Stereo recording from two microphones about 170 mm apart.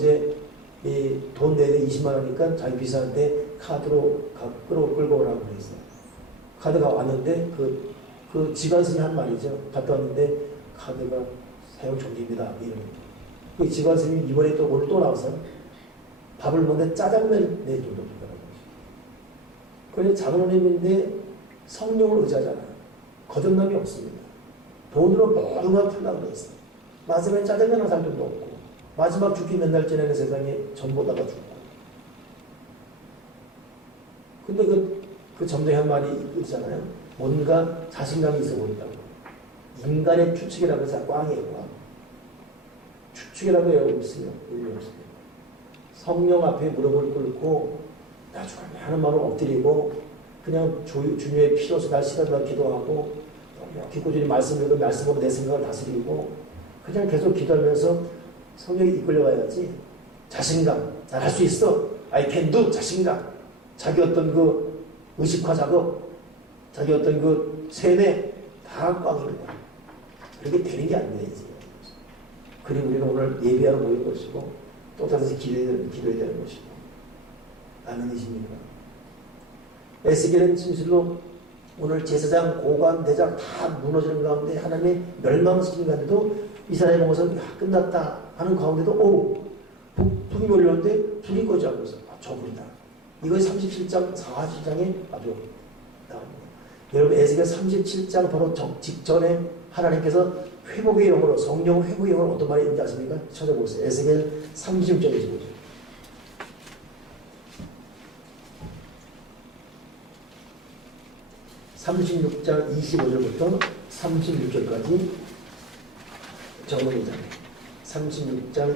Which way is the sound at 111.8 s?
Centre (ahead or behind).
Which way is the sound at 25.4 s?
Centre (ahead or behind).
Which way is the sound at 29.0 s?
Centre (ahead or behind).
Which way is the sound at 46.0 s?
30° right (ahead or behind).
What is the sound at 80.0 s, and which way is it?
A man's voice, centre (ahead or behind).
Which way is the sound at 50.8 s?
Centre (ahead or behind).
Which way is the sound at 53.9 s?
Centre (ahead or behind).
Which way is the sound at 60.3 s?
Centre (ahead or behind).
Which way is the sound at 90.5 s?
5° right (ahead or behind).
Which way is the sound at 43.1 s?
Centre (ahead or behind).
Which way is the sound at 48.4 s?
Centre (ahead or behind).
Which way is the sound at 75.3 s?
Centre (ahead or behind).